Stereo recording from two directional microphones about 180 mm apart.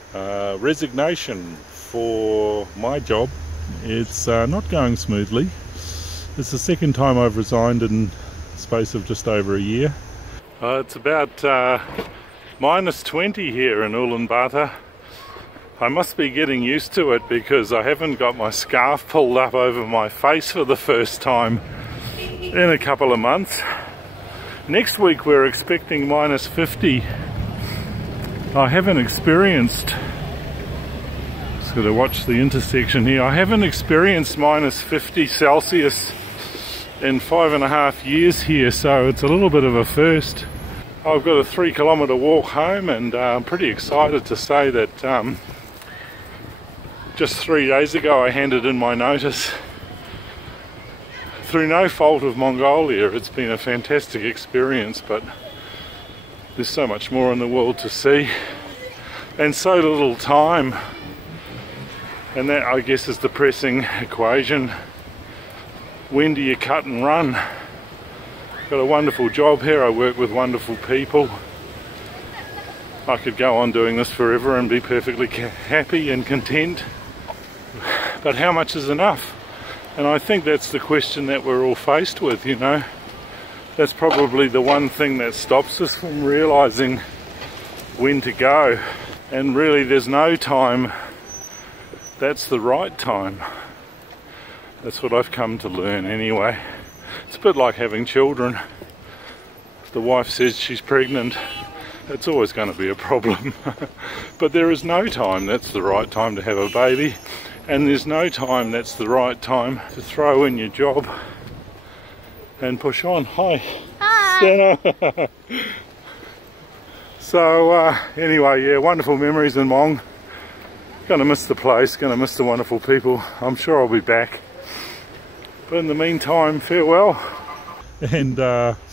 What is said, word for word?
Uh, resignation for my job. It's uh, not going smoothly. It's the second time I've resigned in the space of just over a year. Uh, it's about uh, minus twenty here in Ulaanbaatar. I must be getting used to it because I haven't got my scarf pulled up over my face for the first time in a couple of months. Next week we're expecting minus fifty. I haven't experienced, just got to watch the intersection here, I haven't experienced minus fifty Celsius in five and a half years here, so it's a little bit of a first. I've got a three kilometre walk home, and uh, I'm pretty excited to say that um, just three days ago I handed in my notice. Through no fault of Mongolia, it's been a fantastic experience, but there's so much more in the world to see and so little time, and that I guess is the pressing equation. When do you cut and run? Got a wonderful job here, I work with wonderful people. I could go on doing this forever and be perfectly happy and content, but how much is enough? And I think that's the question that we're all faced with, you know. That's probably the one thing that stops us from realising when to go. And really there's no time that's the right time. That's what I've come to learn anyway. It's a bit like having children. If the wife says she's pregnant, it's always going to be a problem. But there is no time that's the right time to have a baby. And there's no time that's the right time to throw in your job and push on. Hi. Hi. So uh, anyway, yeah, wonderful memories in Mong. Gonna miss the place, gonna miss the wonderful people. I'm sure I'll be back. But in the meantime, farewell. And uh,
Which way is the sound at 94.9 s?
10° left (ahead or behind).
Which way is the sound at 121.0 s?
10° left (ahead or behind).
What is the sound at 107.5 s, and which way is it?
Speech, 5° left (ahead or behind).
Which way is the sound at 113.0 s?
35° left (ahead or behind).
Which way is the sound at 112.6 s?
10° left (ahead or behind).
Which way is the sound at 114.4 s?
45° left (ahead or behind).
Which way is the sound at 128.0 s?
5° right (ahead or behind).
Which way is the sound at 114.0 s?
20° left (ahead or behind).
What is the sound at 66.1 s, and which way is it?
Speech, 5° left (ahead or behind).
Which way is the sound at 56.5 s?
5° left (ahead or behind).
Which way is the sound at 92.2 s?
5° left (ahead or behind).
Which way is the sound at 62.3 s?
Centre (ahead or behind).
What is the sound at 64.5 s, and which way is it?
Speech, 5° left (ahead or behind).